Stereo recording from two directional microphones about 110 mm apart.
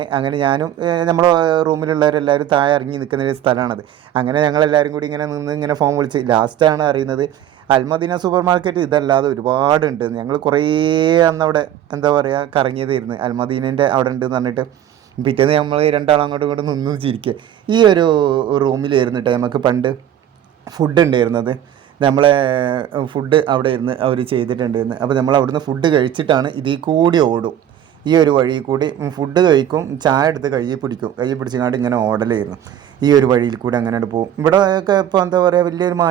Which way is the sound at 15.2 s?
55° right (ahead or behind).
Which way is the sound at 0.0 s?
50° right (ahead or behind).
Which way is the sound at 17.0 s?
55° right (ahead or behind).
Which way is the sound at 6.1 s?
45° right (ahead or behind).